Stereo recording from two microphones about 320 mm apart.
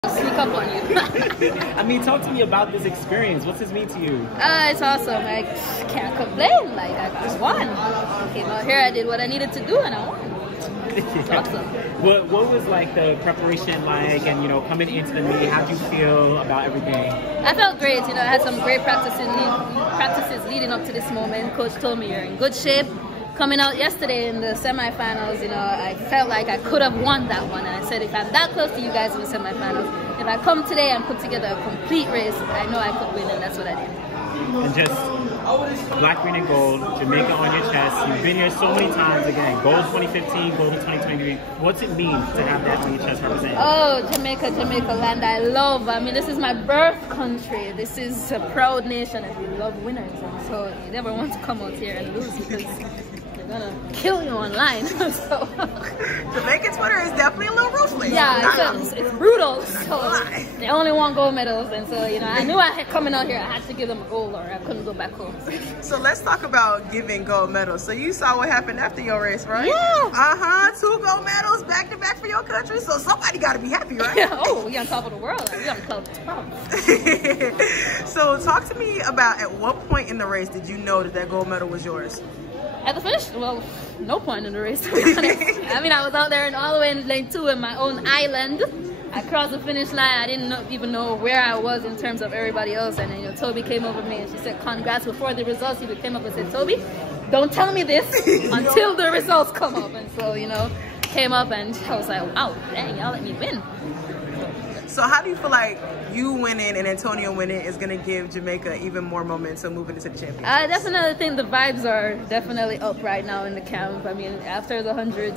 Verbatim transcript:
Sneak up on you. I mean, talk to me about this experience. What's this mean to you? Uh, it's awesome. I can't complain. Like, I just won. I came out here, I did what I needed to do, and I won. It's awesome. What, what was like the preparation like, and you know, coming into the meet, how did you feel about everything? I felt great. You know, I had some great practices, practices leading up to this moment. Coach told me you're in good shape. Coming out yesterday in the semifinals, you know, I felt like I could have won that one, and I said if I'm that close to you guys in the semifinals, if I come today and put together a complete race, I know I could win, and that's what I did. And just black, green, and gold, Jamaica on your chest. You've been here so many times. Again, gold twenty fifteen, gold twenty twenty-three. What's it mean to have that on your chest represented? Oh, Jamaica, Jamaica land, I love. I mean, this is my birth country. This is a proud nation, and we love winners. And so you never want to come out here and lose because they're gonna kill you online. So Jamaican Twitter is definitely a little ruthless. Yeah, it's, it's, it's brutal. So they only want gold medals, and so you know, I knew I had coming out here, I had to give them a gold, or I couldn't go back home. So let's talk about giving gold medals. So you saw what happened after your race, right? Yeah. Uh huh. Two gold medals back to back for your country. So somebody got to be happy, right? Yeah. Oh, we on top of the world. We on club twelve. So talk to me about at what point in the race did you know that that gold medal was yours? At the finish, well, no point in the race, to be honest. I mean, I was out there and all the way in lane two in my own island. I crossed the finish line. I didn't know, even know where I was in terms of everybody else. And then, you know, Toby came over to me and she said, congrats. Before the results, he came up and said, Toby, don't tell me this until the results come up. And so, you know, came up and I was like, wow, dang, y'all let me win. So how do you feel like you winning and Antonio winning is going to give Jamaica even more momentum moving into the championship? I definitely think the vibes are definitely up right now in the camp. I mean, after the hundreds,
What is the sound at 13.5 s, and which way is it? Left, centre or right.
Speech, left.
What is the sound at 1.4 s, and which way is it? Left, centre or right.
Speech, left.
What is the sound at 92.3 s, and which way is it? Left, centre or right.
A woman's voice, centre.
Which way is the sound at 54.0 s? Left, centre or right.
Centre.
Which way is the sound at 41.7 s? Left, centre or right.
Left.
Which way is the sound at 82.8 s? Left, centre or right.
Centre.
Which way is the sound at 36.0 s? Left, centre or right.
Left.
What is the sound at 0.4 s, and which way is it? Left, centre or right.
A woman's voice, centre.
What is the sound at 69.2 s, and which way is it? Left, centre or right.
Speech, centre.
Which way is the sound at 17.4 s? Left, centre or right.
Centre.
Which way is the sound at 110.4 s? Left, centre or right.
Centre.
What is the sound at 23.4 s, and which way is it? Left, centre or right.
Speech, centre.